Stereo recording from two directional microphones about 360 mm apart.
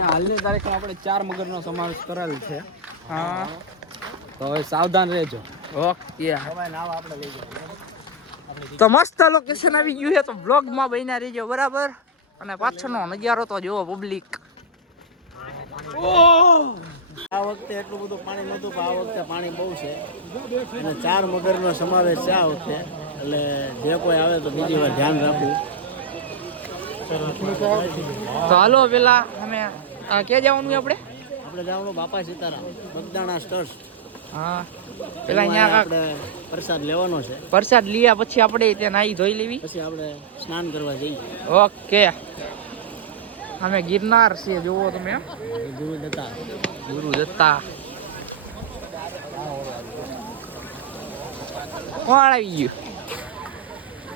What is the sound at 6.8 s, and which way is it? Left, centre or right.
Speech, centre.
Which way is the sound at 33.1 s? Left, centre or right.
Left.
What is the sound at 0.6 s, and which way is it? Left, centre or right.
Speech, centre.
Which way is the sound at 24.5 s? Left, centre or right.
Centre.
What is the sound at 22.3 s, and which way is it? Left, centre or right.
Speech, left.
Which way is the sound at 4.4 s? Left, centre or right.
Centre.